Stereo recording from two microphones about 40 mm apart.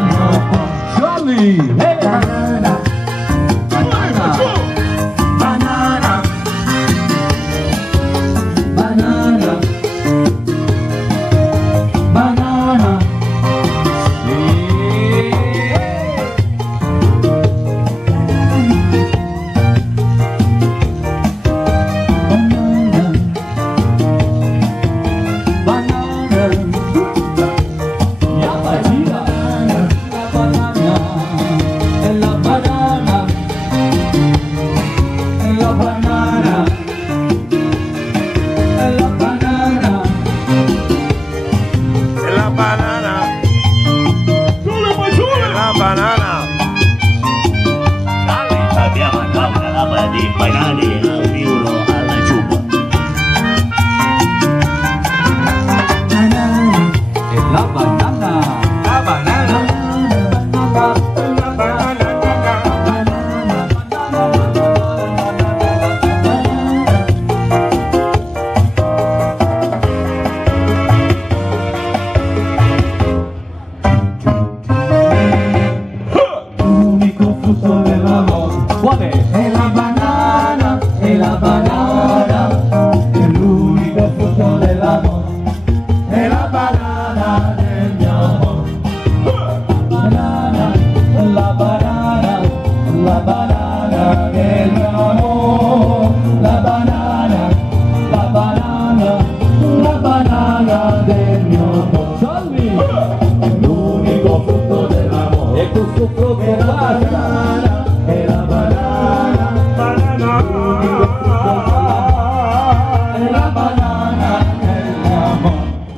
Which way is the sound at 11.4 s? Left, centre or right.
Centre.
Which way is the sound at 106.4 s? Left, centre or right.
Centre.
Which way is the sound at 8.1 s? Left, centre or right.
Centre.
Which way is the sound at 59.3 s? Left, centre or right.
Centre.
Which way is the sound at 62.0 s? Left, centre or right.
Centre.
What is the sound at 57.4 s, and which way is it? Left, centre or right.
Music, right.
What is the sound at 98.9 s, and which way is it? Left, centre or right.
Music, centre.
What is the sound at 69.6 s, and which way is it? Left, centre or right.
Music, centre.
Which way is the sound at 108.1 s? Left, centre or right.
Centre.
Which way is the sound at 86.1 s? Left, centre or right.
Centre.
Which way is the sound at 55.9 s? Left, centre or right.
Centre.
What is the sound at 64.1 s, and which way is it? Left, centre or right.
Music, centre.